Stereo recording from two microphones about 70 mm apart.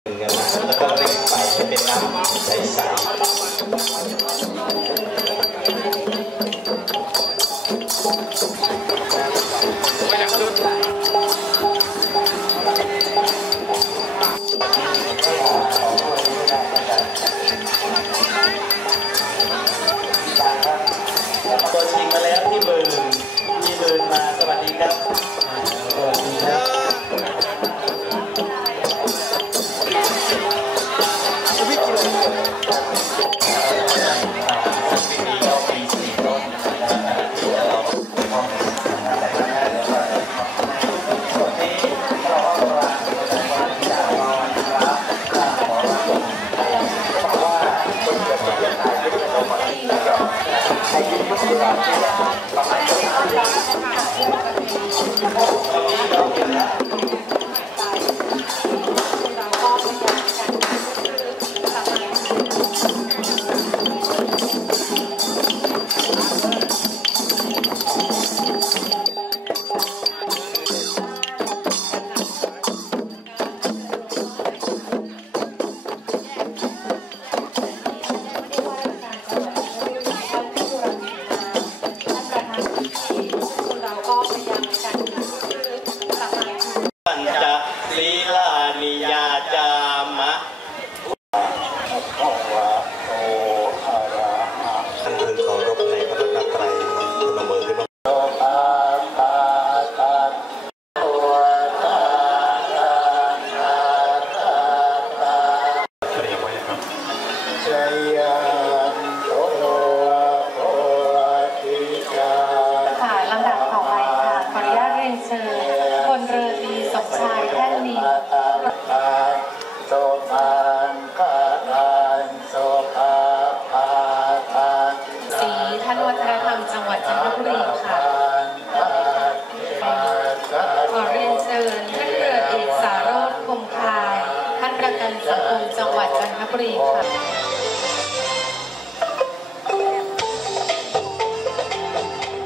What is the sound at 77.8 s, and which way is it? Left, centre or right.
Music, left.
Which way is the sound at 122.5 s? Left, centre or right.
Centre.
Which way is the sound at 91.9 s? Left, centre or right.
Centre.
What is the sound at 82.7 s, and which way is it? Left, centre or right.
Music, centre.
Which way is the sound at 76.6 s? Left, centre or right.
Left.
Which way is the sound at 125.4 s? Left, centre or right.
Centre.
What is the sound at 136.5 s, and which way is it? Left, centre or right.
Music, centre.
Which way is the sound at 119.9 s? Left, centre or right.
Centre.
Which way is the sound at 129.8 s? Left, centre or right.
Centre.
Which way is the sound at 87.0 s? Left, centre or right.
Centre.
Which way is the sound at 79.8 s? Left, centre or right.
Left.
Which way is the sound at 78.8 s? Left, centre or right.
Centre.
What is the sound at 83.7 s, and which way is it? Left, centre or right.
Clink, centre.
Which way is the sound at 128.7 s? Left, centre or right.
Centre.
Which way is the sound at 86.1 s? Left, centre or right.
Centre.